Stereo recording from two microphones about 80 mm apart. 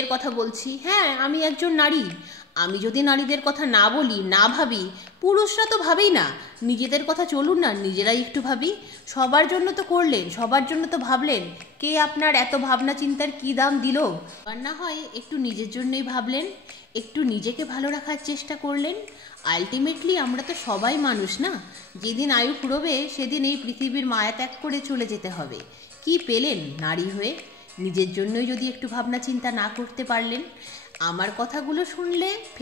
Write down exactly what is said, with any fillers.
কথা বলছি। হ্যাঁ, আমি একজন নারী। আমি যদি নারীদের কথা না বলি, না ভাবি, পুরুষরা তো ভাবেই না। নিজেদের কথা চলুন না, নিজেরাই একটু ভাবি। সবার জন্য তো করলেন, সবার জন্য তো ভাবলেন, কে আপনার এত ভাবনা চিন্তার কি দাম দিল? আর না হয় একটু নিজের জন্যই ভাবলেন, একটু নিজেকে ভালো রাখার চেষ্টা করলেন। আলটিমেটলি আমরা তো সবাই মানুষ না? যেদিন আয়ু ফুরোবে সেদিন এই পৃথিবীর মায়া ত্যাগ করে চলে যেতে হবে। কি পেলেন নারী হয়ে? নিজের জন্যই যদি একটু ভাবনা চিন্তা না করতে পারলেন। আমার কথাগুলো শুনলে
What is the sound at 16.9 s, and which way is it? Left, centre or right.
A woman's voice, left.